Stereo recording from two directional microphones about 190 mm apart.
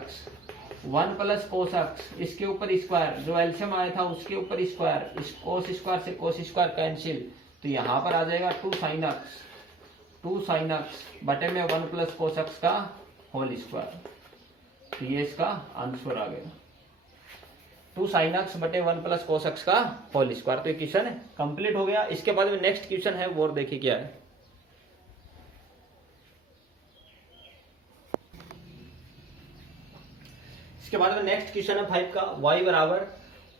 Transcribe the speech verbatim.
One plus cos x, इसके ऊपर square, जो एलसीएम आया था उसके ऊपर स्क्वायर, इस कोस स्क्वायर से कोस स्क्वायर कैंसिल, तो यहाँ पर आ जाएगा to sine x, to sine x बटे में वन प्लस कोस एक्स का होल स्क्वायर। तो ये इसका आंसर आ गया, टू साइन एक्स बटे वन प्लस कोस एक्स का होल स्क्वायर। तो ये क्वेश्चन कंप्लीट हो गया। इसके बाद में नेक्स्ट क्वेश्चन है वो देखिए क्या है। इसके बाद में नेक्स्ट क्वेश्चन है फाइव का, y बराबर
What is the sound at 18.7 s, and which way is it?
Speech, 20° right (ahead or behind).